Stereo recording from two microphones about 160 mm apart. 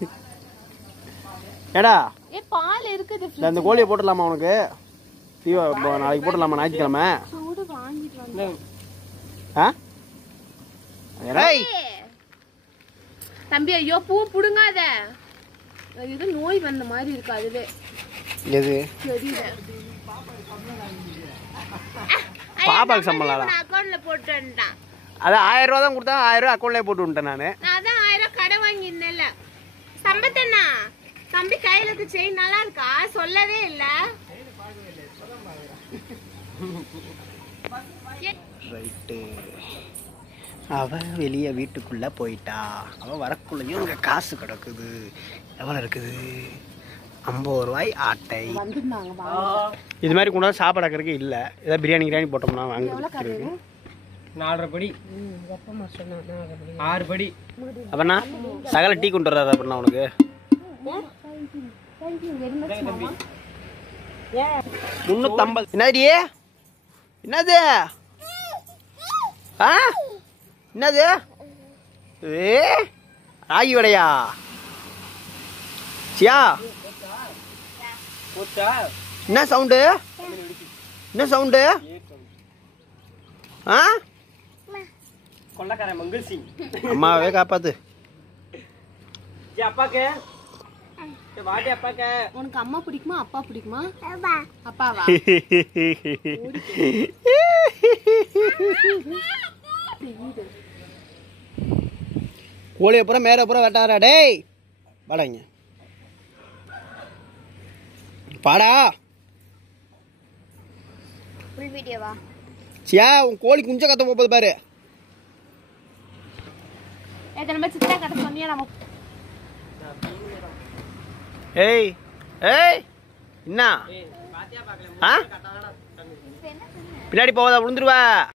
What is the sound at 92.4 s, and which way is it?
Speech, 30° right (ahead or behind).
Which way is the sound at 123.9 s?
35° left (ahead or behind).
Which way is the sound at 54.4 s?
40° left (ahead or behind).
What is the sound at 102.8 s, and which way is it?
A man's voice, 90° right.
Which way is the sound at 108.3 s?
60° right (ahead or behind).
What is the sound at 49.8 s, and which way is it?
A man's voice, 5° left (ahead or behind).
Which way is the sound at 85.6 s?
40° left (ahead or behind).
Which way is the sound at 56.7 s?
20° left (ahead or behind).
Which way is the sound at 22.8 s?
15° right (ahead or behind).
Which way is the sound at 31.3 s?
90° right.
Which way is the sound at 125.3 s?
35° left (ahead or behind).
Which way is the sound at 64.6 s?
30° right (ahead or behind).